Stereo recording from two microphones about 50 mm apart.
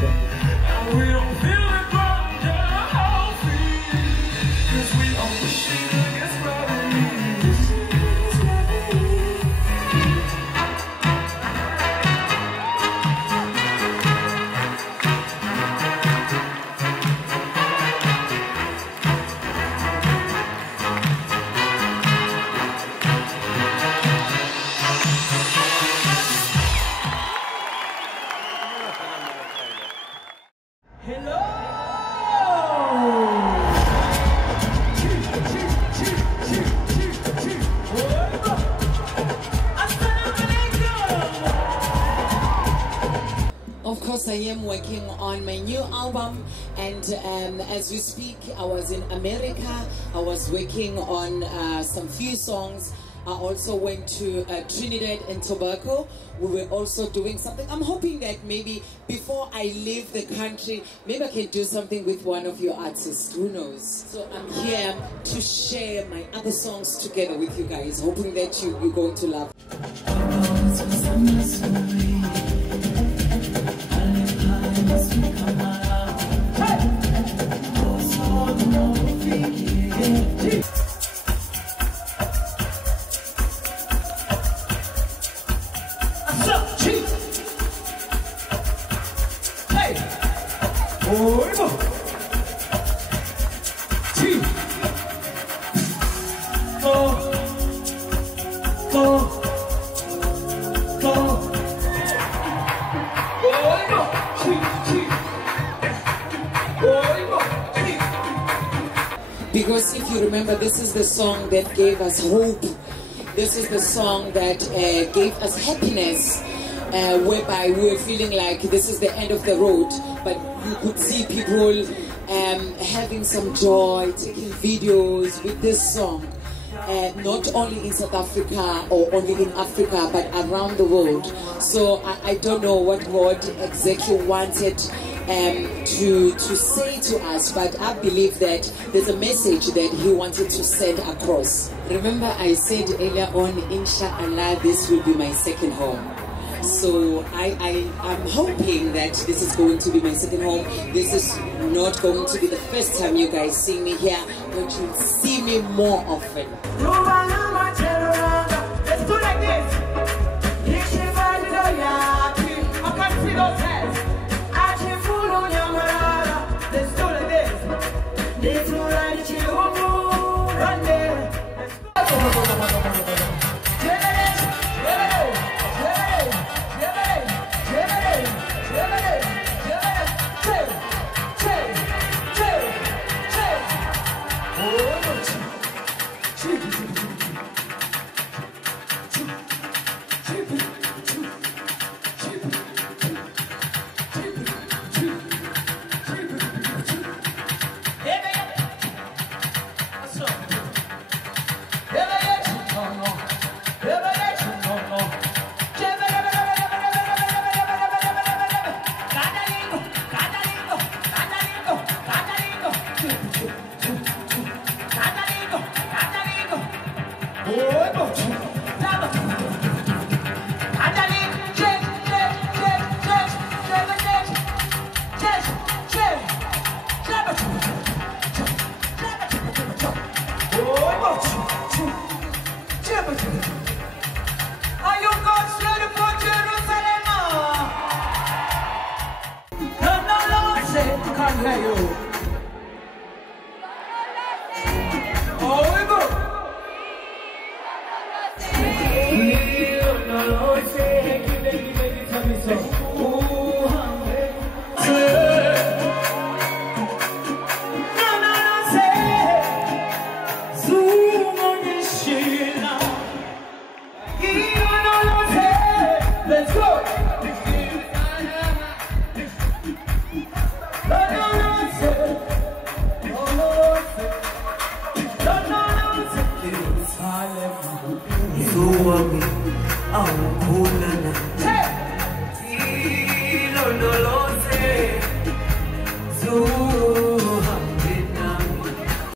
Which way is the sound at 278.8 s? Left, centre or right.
Centre.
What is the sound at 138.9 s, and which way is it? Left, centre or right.
A woman's voice, left.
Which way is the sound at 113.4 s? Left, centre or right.
Left.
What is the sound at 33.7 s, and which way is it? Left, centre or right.
Music, centre.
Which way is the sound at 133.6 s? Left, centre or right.
Left.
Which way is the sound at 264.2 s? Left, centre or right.
Centre.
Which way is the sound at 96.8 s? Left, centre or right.
Centre.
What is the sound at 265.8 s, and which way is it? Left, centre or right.
Music, centre.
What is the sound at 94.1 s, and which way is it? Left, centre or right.
Music, centre.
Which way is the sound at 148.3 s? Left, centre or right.
Left.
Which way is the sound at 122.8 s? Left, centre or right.
Left.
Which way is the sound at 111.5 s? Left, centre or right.
Left.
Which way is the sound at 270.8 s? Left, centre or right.
Centre.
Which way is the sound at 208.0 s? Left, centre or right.
Left.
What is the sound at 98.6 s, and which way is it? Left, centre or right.
Music, centre.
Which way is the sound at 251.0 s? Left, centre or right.
Right.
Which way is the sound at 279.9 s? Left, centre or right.
Centre.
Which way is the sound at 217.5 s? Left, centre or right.
Centre.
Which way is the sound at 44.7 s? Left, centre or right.
Left.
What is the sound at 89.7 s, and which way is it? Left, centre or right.
Music, centre.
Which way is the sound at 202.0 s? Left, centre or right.
Centre.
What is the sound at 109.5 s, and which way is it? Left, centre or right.
A woman's voice, left.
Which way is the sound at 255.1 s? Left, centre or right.
Centre.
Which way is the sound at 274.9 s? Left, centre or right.
Centre.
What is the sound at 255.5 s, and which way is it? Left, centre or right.
Music, centre.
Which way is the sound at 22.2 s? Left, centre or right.
Centre.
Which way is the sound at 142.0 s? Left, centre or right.
Left.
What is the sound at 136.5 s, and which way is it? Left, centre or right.
A woman's voice, left.